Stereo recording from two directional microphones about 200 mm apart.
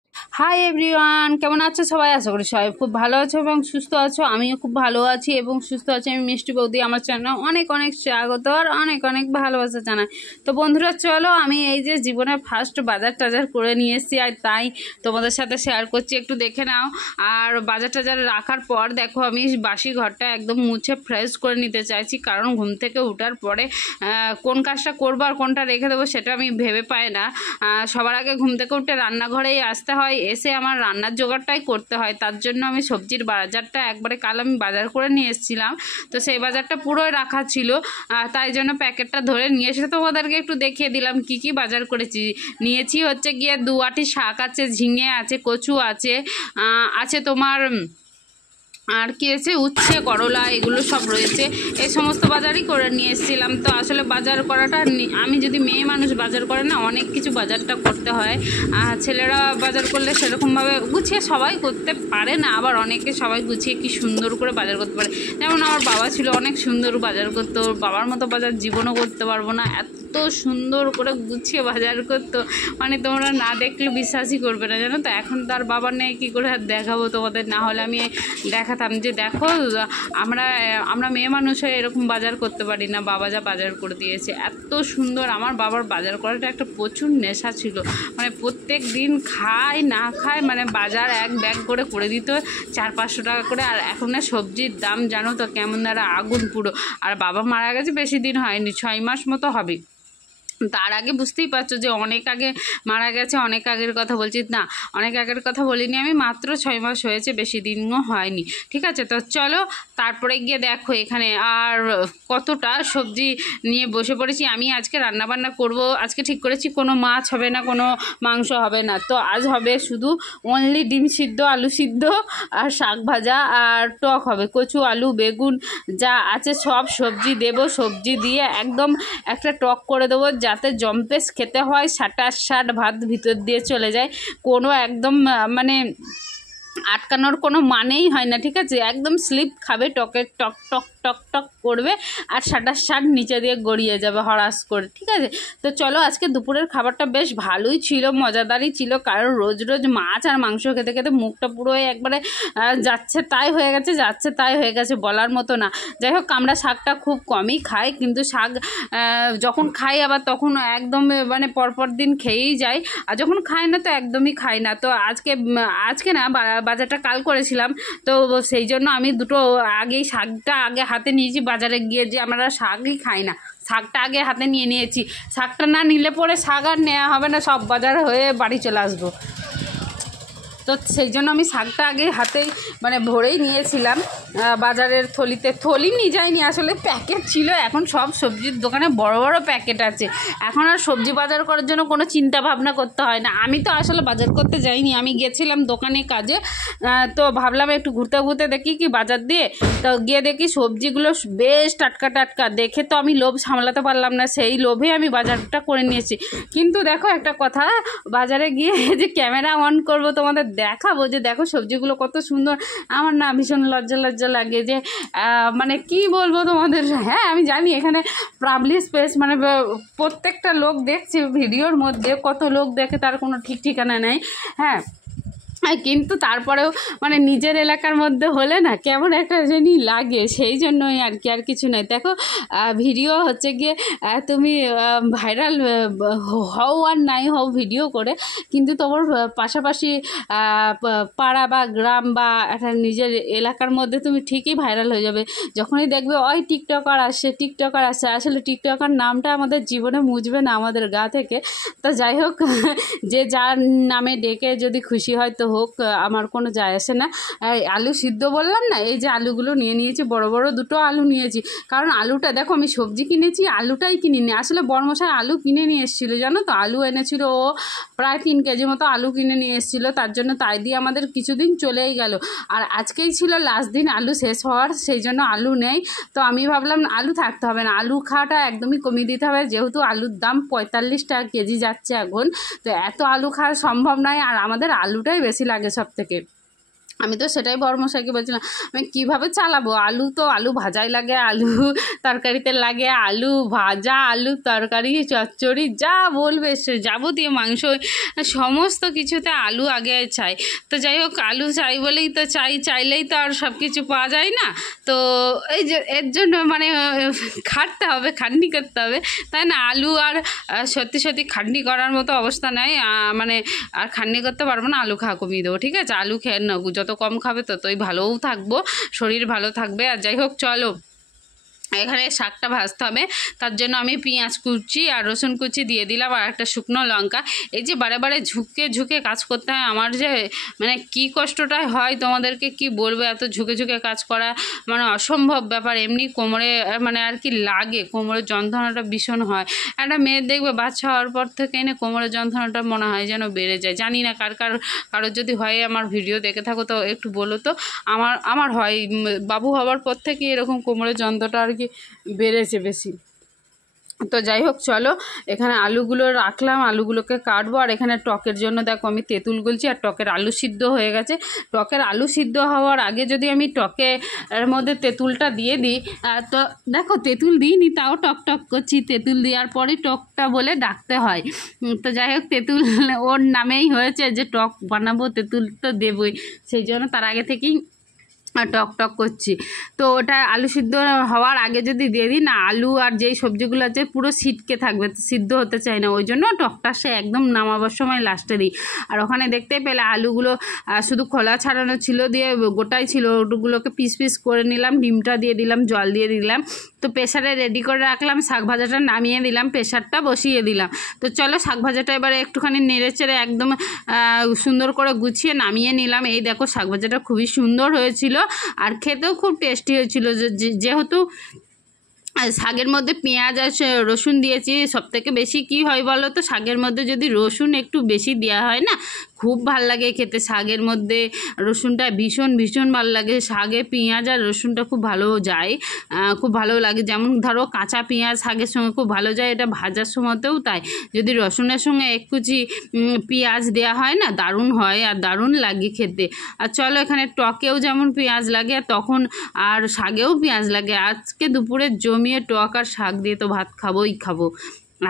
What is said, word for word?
Hi everyone, কেমন আছো সবাই? আশা করি সবাই খুব ভালো আছো এবং সুস্থ আছো। আমিও খুব ভালো আছি এবং সুস্থ আছি। আমি মিষ্টি বৌদি, আমার চ্যানেলে অনেক অনেক স্বাগত আর অনেক অনেক ভালোবাসা জানাই। তো বন্ধুরা চলো, আমি এই যে জীবনে ফার্স্ট বাজার টাজার করে নিয়ে এসেছি আর তাই তোমাদের সাথে শেয়ার করছি, একটু দেখে নাও। আর বাজার টাজার রাখার পর দেখো আমি বাসি ঘরটা একদম মুছে ফ্রেশ করে নিতে চাইছি, কারণ ঘুম থেকে ওঠার পরে কোন কাজটা করবো আর কোনটা রেখে দেবো সেটা আমি ভেবে পাই না। সবার আগে ঘুম থেকে উঠে রান্নাঘরেই আসতে হয়, এসে আমার রান্নার জোগাড়টাই করতে হয়। তার জন্য আমি সবজির বাজারটা একবারে কাল আমি বাজার করে নিয়ে এসেছিলাম, তো সেই বাজারটা পুরোই রাখা ছিল, তাই জন্য প্যাকেটটা ধরে নিয়ে এসে তোমাদেরকে একটু দেখিয়ে দিলাম কি কি বাজার করেছি। নিয়েছি হচ্ছে গিয়ে দু আটি শাক আছে, ঝিঙে আছে, কচু আছে, আছে তোমার আর কি আছে উচ্ছে, করলা, এগুলো সব রয়েছে। এই সমস্ত বাজারই করে নিয়ে এসেছিলাম। তো আসলে বাজার করাটা আমি যদি মেয়ে মানুষ বাজার করে না, অনেক কিছু বাজারটা করতে হয়। ছেলেরা বাজার করলে সেরকমভাবে গুছিয়ে সবাই করতে পারে না, আবার অনেকে সবাই গুছিয়ে কি সুন্দর করে বাজার করতে পারে। যেমন আমার বাবা ছিল, অনেক সুন্দর বাজার করতো, বাবার মতো বাজার জীবনও করতে পারবো না, এত সুন্দর করে গুছিয়ে বাজার করতো, মানে তোমরা না দেখলে বিশ্বাসই করবে না, জানো তো। এখন তার বাবার নেই, কী করে আর দেখাবো তোমাদের, না হলে আমি দেখাতাম যে দেখো আমরা আমরা মেয়ে মানুষ হয়ে এরকম বাজার করতে পারি না, বাবা যা বাজার করে দিয়েছে এত সুন্দর। আমার বাবার বাজার করাটা একটা প্রচুর নেশা ছিল, মানে প্রত্যেক দিন খায় না খায় মানে বাজার এক ব্যাগ করে করে দিত, চার পাঁচশো টাকা করে। আর এখন না সবজির দাম জানো তো কেমন, দ্বারা আগুন পুরো। আর বাবা মারা গেছে বেশি দিন হয়নি, ছয় মাস মতো হবে। তার আগে বুঝতেই পারছো যে অনেক আগে মারা গেছে, অনেক আগের কথা বলছি না, অনেক আগের কথা বলিনি আমি, মাত্র ছয় মাস হয়েছে, বেশি দিনও হয়নি, ঠিক আছে। তো চলো তারপরে গিয়ে দেখো এখানে আর কতটা সবজি নিয়ে বসে পড়েছি। আমি আজকে রান্নাবান্না করব, আজকে ঠিক করেছি কোনো মাছ হবে না, কোনো মাংস হবে না। তো আজ হবে শুধু অনলি ডিম সিদ্ধ, আলু সিদ্ধ আর শাক ভাজা আর টক হবে। কচু, আলু, বেগুন যা আছে সব সবজি দেব, সবজি দিয়ে একদম একটা টক করে দেবো, যাতে জম্পেস খেতে হয়, সাটাশ ষাট ভাত ভিতর দিয়ে চলে যায়, কোনো একদম মানে আটকানোর কোনো মানেই হয় না, ঠিক আছে। একদম স্লিপ খাবে, টকের টক টক টক টক করবে আর সাটাশ ষাট নিচে দিয়ে গড়িয়ে যাবে হরাস করে, ঠিক আছে। তো চলো আজকে দুপুরের খাবারটা বেশ ভালোই ছিল, মজাদারই ছিল, কারণ রোজ রোজ মাছ আর মাংস খেতে খেতে মুখটা পুরো একবারে যাচ্ছে তাই হয়ে গেছে, যাচ্ছে তাই হয়ে গেছে বলার মতো না। যাই হোক, আমরা শাকটা খুব কমই খাই, কিন্তু শাক যখন খাই আবার তখন একদম মানে পরপর দিন খেয়েই যাই, আর যখন খাই না তো একদমই খাই না। তো আজকে আজকে না বাজারটা কাল করেছিলাম, তো সেই জন্য আমি দুটো আগেই শাকটা আগে হাতে নিয়েছি, বাজারে গিয়ে যে আমরা শাকই খাই না, শাকটা আগে হাতে নিয়ে নিয়েছি। শাকটা না নিলে পরে শাক আর নেওয়া হবে না, সব বাজার হয়ে বাড়ি চলে আসবো। তো সেই জন্য আমি শাকটা আগে হাতেই মানে ভরেই নিয়েছিলাম বাজারের থলিতে। থলি নিয়ে যাইনি, আসলে প্যাকেট ছিল। এখন সব সবজির দোকানে বড় বড় প্যাকেট আছে, এখন আর সবজি বাজার করার জন্য কোনো চিন্তা ভাবনা করতে হয় না। আমি তো আসলে বাজার করতে যাইনি, আমি গেছিলাম দোকানে কাজে, তো ভাবলাম একটু ঘুরতে ঘুরতে দেখি কি বাজার দিয়ে, তো গিয়ে দেখি সবজিগুলো বেশ টাটকা টাটকা, দেখে তো আমি লোভ সামলাতে পারলাম না, সেই লোভে আমি বাজারটা করে নিয়েছি। কিন্তু দেখো একটা কথা, বাজারে গিয়ে যে ক্যামেরা অন করব তোমাদের দেখাবো যে দেখো সবজিগুলো কত সুন্দর, আমার না ভীষণ লজ্জা লজ্জা লাগে যে মানে কি বলবো তোমাদের। হ্যাঁ আমি জানি এখানে পাবলিক স্পেস, মানে প্রত্যেকটা লোক দেখছে ভিডিওর মধ্যে, কত লোক দেখে তার কোনো ঠিক ঠিকানা নেই। হ্যাঁ কিন্তু তারপরেও মানে নিজের এলাকার মধ্যে হলে না কেমন একটা জানি লাগে, সেই জন্যই আর কি, আর কিছু নয়। দেখো ভিডিও হচ্ছে গিয়ে তুমি ভাইরাল হও আর নাই হও ভিডিও করে, কিন্তু তোমার পাশাপাশি পাড়া বা গ্রাম বা একটা নিজের এলাকার মধ্যে তুমি ঠিকই ভাইরাল হয়ে যাবে। যখনই দেখবে ওই টিকটকার আসছে টিকটকার আসছে, আসলে টিকটকার নামটা আমাদের জীবনে মুছবে না আমাদের গা থেকে। তা যাই হোক, যে যার নামে ডেকে যদি খুশি হয় তো হোক, আমার কোনো যায় আসে না। আলু সিদ্ধ বললাম না, এই যে আলুগুলো নিয়ে নিয়েছি, বড় বড় দুটো আলু নিয়েছি, কারণ আলুটা দেখো আমি সবজি কিনেছি, আলুটাই কিনিনি। আসলে বড়মশাই আলু কিনে নিয়ে এসেছিলো, জানো তো, আলু এনেছিল ও প্রায় তিন কেজি মতো আলু কিনে নিয়ে এসেছিলো, তার জন্য তাই দিয়ে আমাদের কিছুদিন চলেই গেল। আর আজকেই ছিল লাস্ট দিন আলু শেষ হওয়ার, সেই জন্য আলু নেই। তো আমি ভাবলাম আলু থাকতে হবে না, আলু খাওয়াটা একদমই কমিয়ে দিতে হবে, যেহেতু আলুর দাম পঁয়তাল্লিশ টাকা কেজি যাচ্ছে এখন, তো এত আলু খাওয়া সম্ভব নয়। আর আমাদের আলুটাই বেশি লাগে সব থেকে। আমি তো সেটাই বড়মশাইকে বলছিলাম, আমি কীভাবে চালাবো, আলু তো আলু ভাজাই লাগে, আলু তরকারিতে লাগে, আলু ভাজা, আলু তরকারি, চচ্চড়ি, যা বলবে সে যাবতীয় মাংস সমস্ত কিছুতে আলু আগে চাই। তো যাই হোক, আলু চাই বলেই তো চাই, চাইলেই তো আর সব কিছু পাওয়া যায় না। তো এই যে এর জন্য মানে খাটতে হবে, খাটনি করতে হবে, তাই না? আলু আর সত্যি সত্যি খাটনি করার মতো অবস্থা নেই, মানে আর খাটনি করতে পারবো না, আলু খাওয়া কমিয়ে দেবো, ঠিক আছে? আলু খেয়ে না, যত কম খাবে ততই ভালোও থাকবো, শরীর ভালো থাকবে। আর যাই হোক, চলো এখানে শাকটা ভাজতে হবে, তার জন্য আমি পেঁয়াজ কুচি আর রসুন কুচি দিয়ে দিলাম, আর একটা শুকনো লঙ্কা। এই যে বারে বারে ঝুঁকে ঝুঁকে কাজ করতে হয়, আমার যে মানে কি কষ্টটাই হয় তোমাদেরকে কি বলবো, এত ঝুঁকে ঝুঁকে কাজ করা মানে অসম্ভব ব্যাপার। এমনি কোমরে মানে আর কি লাগে, কোমরের যন্ত্রণাটা ভীষণ হয়। একটা মেয়ের দেখবে বাচ্চা হওয়ার পর থেকে এনে কোমরের যন্ত্রণাটা মনে হয় যেন বেড়ে যায়। জানি না কার কার কারোর যদি হয়, আমার ভিডিও দেখে থাকো তো একটু বলো তো। আমার আমার হয়, বাবু হওয়ার পর থেকে এরকম কোমরের যন্ত্রটা আর কি বেড়েছে বেশি। তো যাই হোক, চলো এখানে আলুগুলো রাখলাম, আলুগুলোকে কাটবো। আর এখানে টকের জন্য দেখো আমি তেঁতুল গুলছি, আর টকের আলু সিদ্ধ হয়ে গেছে। টকের আলু সিদ্ধ হওয়ার আগে যদি আমি টকের মধ্যে তেঁতুলটা দিয়ে দিই, তো দেখো তেঁতুল দিইনি তাও টক টক করছি, তেঁতুল দেওয়ার পরই টকটা বলে ডাকতে হয়। তো যাই হোক, তেঁতুল ওর নামেই হয়েছে যে টক বানাবো, তেঁতুল তো দেবই, সেই জন্য তার আগে থেকেই টক টক করছি। তো ওটা আলু সিদ্ধ হওয়ার আগে যদি দিয়ে দিই না, আলু আর যেই সবজিগুলো আছে পুরো ছিটকে থাকবে, সিদ্ধ হতে চাই না, ওই জন্য টকটা সে একদম নামাবার সময় লাস্টে দিই। আর ওখানে দেখতে পেলে আলুগুলো শুধু খোলা ছাড়ানো ছিল, দিয়ে গোটাই ছিল, ওগুলোকে পিস পিস করে নিলাম, ডিমটা দিয়ে দিলাম, জল দিয়ে দিলাম। তো প্রেশারে রেডি করে রাখলাম, শাক ভাজাটা নামিয়ে দিলাম, প্রেশারটা বসিয়ে দিলাম। তো চলো শাক ভাজাটা এবারে একটুখানি নেড়ে চেড়ে একদম সুন্দর করে গুছিয়ে নামিয়ে নিলাম। এই দেখো শাক ভাজাটা খুবই সুন্দর হয়েছিল, আর খেতেও খুব টেস্টি হয়েছিল, যেহেতু শাকের মধ্যে পেঁয়াজ আর রসুন দিয়েছি। সব থেকে বেশি কি হয় বলো তো, শাকের মধ্যে যদি রসুন একটু বেশি দেওয়া হয় না, খুব ভাল লাগে খেতে। শাকের মধ্যে রসুনটা ভীষণ ভীষণ ভালো লাগে, শাকে পেঁয়াজ আর রসুনটা খুব ভালো যায়, খুব ভালো লাগে। যেমন ধরো কাঁচা পেঁয়াজ শাকের সঙ্গে খুব ভালো যায়, এটা ভাজার সময়তেও তাই। যদি রসুনের সঙ্গে এক কুচি পেঁয়াজ দেওয়া হয় না, দারুণ হয় আর দারুণ লাগে খেতে। আর চলো এখানে টকেও যেমন পেঁয়াজ লাগে তখন, আর শাকেও পেঁয়াজ লাগে। আজকে দুপুরে জমিয়ে টক আর শাক দিয়ে তো ভাত খাবোই খাবো।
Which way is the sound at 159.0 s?
10° right (ahead or behind).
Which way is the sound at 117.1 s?
5° right (ahead or behind).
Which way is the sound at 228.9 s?
20° left (ahead or behind).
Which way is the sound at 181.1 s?
10° left (ahead or behind).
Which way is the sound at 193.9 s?
35° left (ahead or behind).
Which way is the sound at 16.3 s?
15° left (ahead or behind).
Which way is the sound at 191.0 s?
15° left (ahead or behind).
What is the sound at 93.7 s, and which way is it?
A woman's voice, 10° left (ahead or behind).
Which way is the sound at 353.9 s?
Centre (ahead or behind).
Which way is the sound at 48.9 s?
Centre (ahead or behind).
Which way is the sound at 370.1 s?
10° left (ahead or behind).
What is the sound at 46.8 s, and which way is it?
Speech, centre (ahead or behind).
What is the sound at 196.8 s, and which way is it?
A woman's voice, 10° left (ahead or behind).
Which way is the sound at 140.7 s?
Centre (ahead or behind).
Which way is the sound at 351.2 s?
5° left (ahead or behind).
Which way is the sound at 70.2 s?
10° left (ahead or behind).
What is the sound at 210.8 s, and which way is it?
Speech, 10° left (ahead or behind).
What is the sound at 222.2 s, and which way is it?
A woman's voice, 15° left (ahead or behind).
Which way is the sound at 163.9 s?
10° left (ahead or behind).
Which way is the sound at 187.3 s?
10° left (ahead or behind).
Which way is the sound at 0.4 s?
15° left (ahead or behind).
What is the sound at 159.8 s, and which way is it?
Speech, centre (ahead or behind).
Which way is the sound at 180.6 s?
20° left (ahead or behind).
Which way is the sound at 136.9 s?
5° left (ahead or behind).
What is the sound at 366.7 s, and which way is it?
A woman's voice, 20° left (ahead or behind).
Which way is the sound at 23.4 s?
15° left (ahead or behind).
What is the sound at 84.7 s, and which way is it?
A woman's voice, 10° left (ahead or behind).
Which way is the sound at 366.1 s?
35° left (ahead or behind).